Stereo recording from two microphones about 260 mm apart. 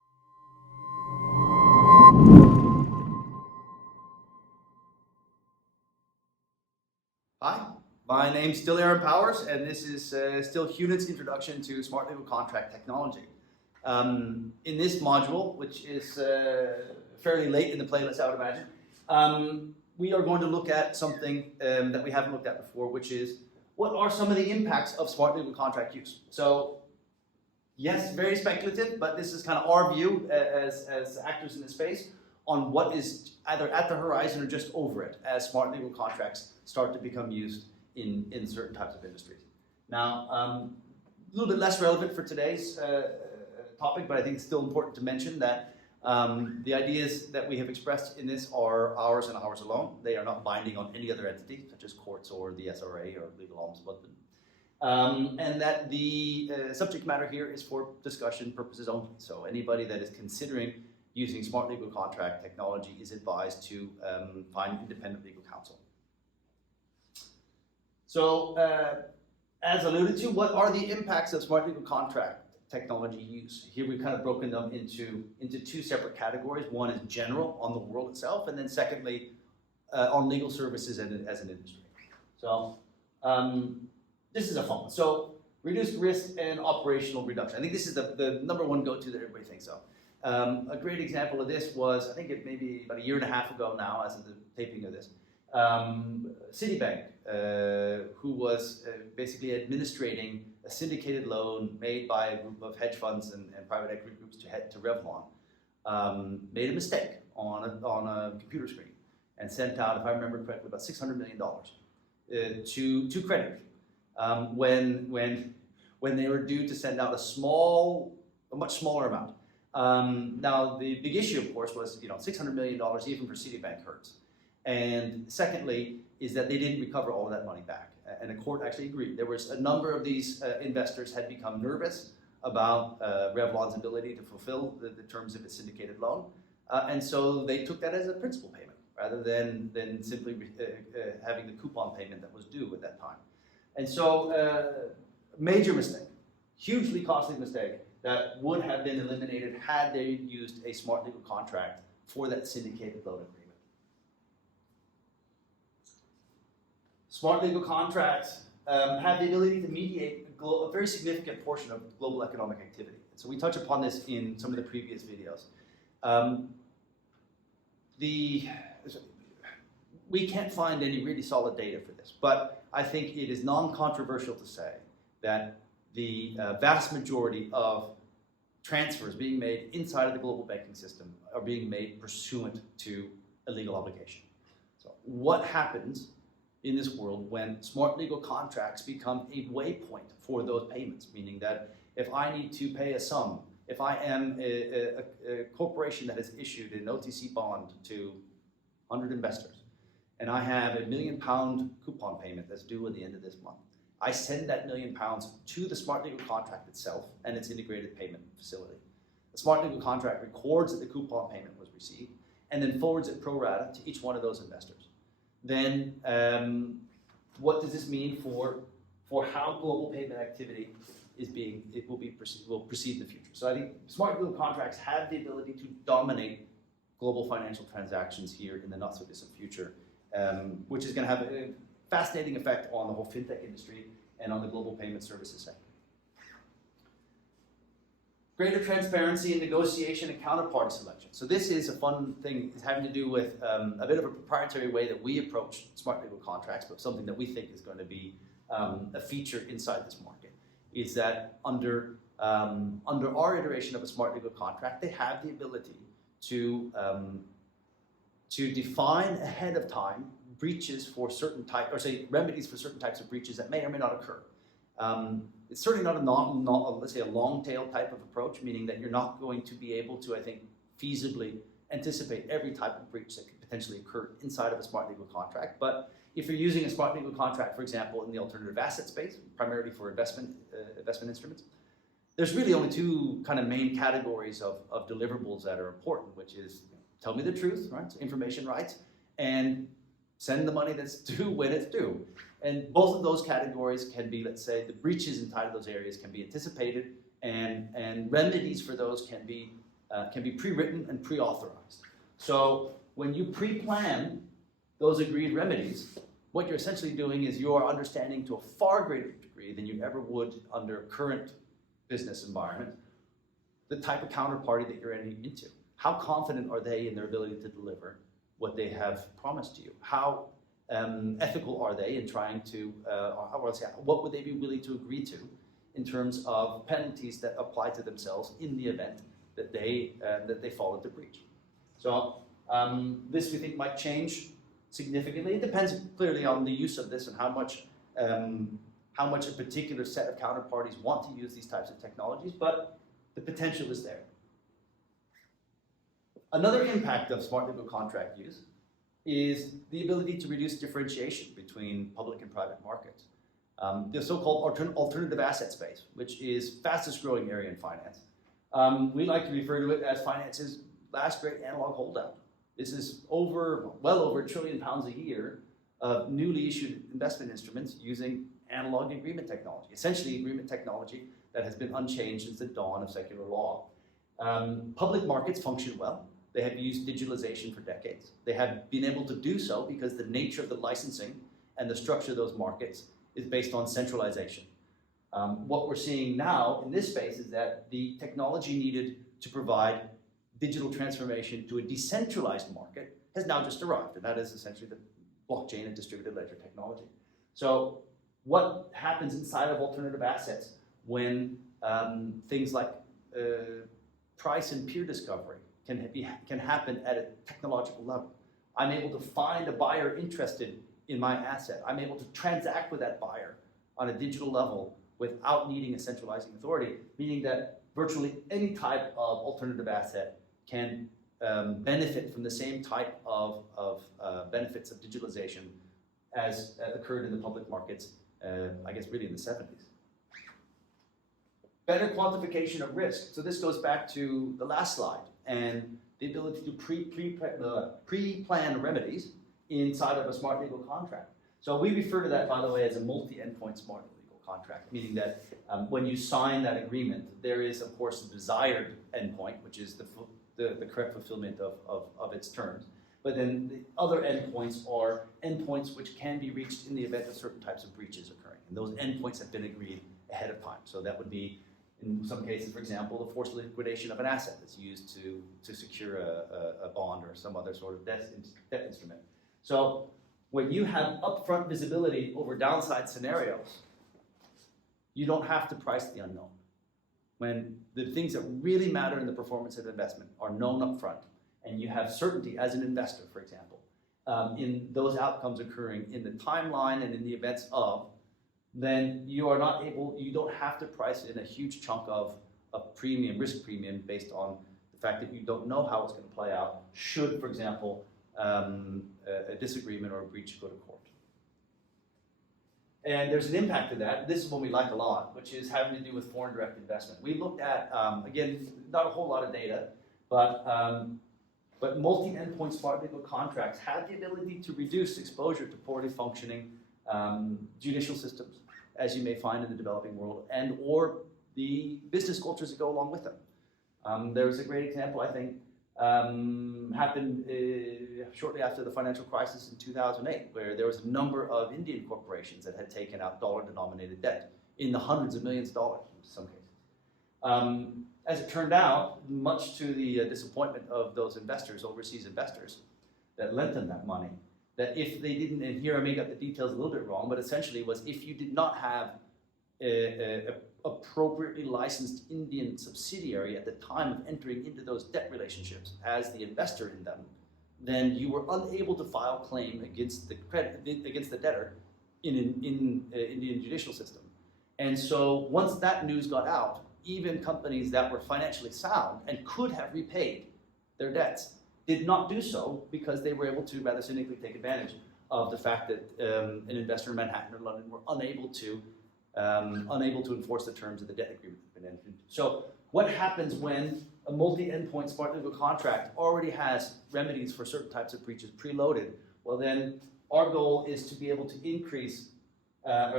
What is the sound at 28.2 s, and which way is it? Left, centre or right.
A man's voice, centre.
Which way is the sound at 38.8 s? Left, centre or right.
Centre.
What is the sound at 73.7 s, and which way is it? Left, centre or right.
Speech, centre.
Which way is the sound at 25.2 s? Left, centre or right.
Centre.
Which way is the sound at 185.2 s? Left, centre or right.
Centre.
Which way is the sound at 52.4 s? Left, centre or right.
Centre.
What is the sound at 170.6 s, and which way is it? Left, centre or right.
Speech, centre.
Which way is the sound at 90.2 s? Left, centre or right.
Centre.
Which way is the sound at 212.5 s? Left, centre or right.
Centre.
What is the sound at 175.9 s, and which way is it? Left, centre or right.
Speech, centre.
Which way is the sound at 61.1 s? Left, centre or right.
Centre.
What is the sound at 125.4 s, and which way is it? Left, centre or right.
Speech, centre.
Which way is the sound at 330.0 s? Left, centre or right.
Centre.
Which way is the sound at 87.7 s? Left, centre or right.
Centre.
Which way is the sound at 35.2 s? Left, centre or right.
Centre.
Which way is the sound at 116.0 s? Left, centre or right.
Centre.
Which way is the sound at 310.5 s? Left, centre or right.
Centre.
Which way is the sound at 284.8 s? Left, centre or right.
Centre.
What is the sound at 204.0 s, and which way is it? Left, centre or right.
A man's voice, centre.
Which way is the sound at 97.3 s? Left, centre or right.
Centre.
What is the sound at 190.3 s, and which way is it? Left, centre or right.
Speech, centre.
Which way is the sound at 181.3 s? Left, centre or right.
Centre.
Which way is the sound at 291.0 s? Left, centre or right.
Centre.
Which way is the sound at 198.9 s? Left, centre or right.
Centre.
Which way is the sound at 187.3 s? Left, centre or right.
Centre.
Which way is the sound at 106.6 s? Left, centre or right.
Centre.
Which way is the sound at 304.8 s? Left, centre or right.
Centre.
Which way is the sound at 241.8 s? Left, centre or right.
Centre.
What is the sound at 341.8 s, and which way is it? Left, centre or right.
Speech, centre.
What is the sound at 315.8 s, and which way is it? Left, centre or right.
Speech, centre.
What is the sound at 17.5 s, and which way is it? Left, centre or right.
Speech, centre.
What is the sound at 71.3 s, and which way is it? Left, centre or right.
Speech, centre.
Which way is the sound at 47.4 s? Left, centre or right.
Centre.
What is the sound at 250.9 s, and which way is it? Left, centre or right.
A man's voice, centre.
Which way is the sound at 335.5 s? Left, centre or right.
Centre.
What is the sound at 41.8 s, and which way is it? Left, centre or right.
A man's voice, centre.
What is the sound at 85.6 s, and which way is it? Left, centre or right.
Speech, centre.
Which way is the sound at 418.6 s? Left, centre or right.
Centre.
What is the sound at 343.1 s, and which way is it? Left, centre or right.
Speech, centre.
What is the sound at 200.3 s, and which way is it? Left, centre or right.
Speech, centre.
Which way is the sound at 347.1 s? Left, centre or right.
Centre.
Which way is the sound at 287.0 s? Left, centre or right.
Centre.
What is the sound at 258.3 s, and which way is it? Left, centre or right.
A man's voice, centre.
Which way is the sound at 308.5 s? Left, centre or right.
Centre.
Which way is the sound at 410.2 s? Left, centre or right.
Centre.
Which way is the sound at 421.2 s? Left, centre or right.
Centre.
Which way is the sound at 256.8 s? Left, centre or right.
Centre.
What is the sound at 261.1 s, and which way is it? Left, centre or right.
Speech, centre.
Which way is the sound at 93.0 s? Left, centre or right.
Centre.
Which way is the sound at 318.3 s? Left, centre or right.
Centre.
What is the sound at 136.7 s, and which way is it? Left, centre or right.
Speech, centre.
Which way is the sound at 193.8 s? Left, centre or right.
Centre.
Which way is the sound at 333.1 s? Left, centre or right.
Centre.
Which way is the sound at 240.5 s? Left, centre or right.
Centre.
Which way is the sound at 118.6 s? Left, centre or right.
Centre.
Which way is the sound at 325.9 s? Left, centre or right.
Centre.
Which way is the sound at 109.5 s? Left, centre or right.
Centre.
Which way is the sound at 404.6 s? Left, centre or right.
Centre.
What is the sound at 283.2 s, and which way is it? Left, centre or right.
Speech, centre.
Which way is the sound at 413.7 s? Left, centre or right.
Centre.